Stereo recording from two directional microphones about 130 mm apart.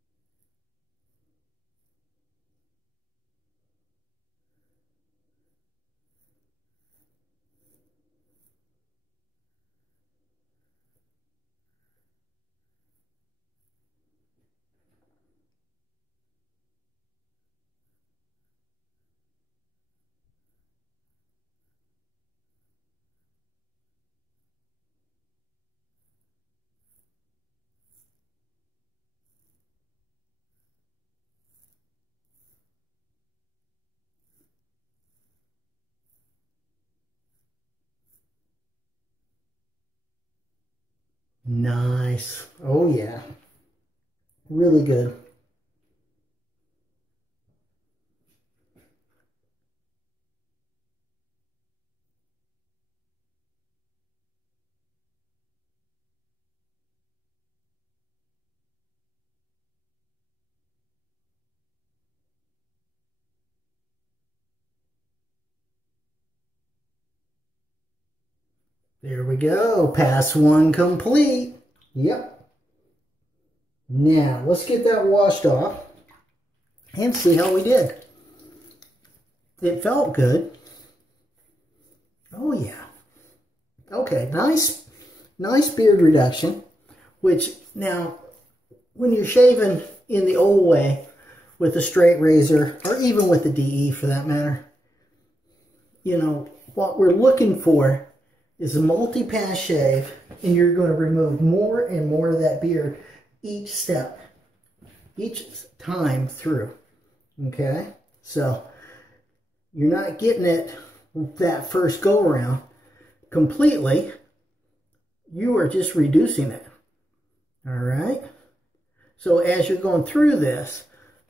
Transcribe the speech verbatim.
Nice. Oh yeah. Really good. There we go. Pass one complete. Yep. Now, let's get that washed off and see how we did. It felt good. Oh, yeah. Okay, nice, nice beard reduction, which now, when you're shaving in the old way with a straight razor, or even with the D E for that matter, you know, what we're looking for is a multi-pass shave, and you're going to remove more and more of that beard each step, each time through, okay? So, you're not getting it that first go-around completely. You are just reducing it, all right? So, as you're going through this,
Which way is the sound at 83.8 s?
20° left (ahead or behind).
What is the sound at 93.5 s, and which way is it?
Speech, 15° left (ahead or behind).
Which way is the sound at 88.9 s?
20° left (ahead or behind).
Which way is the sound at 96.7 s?
20° left (ahead or behind).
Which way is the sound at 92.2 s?
30° left (ahead or behind).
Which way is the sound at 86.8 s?
10° left (ahead or behind).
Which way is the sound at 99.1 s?
Centre (ahead or behind).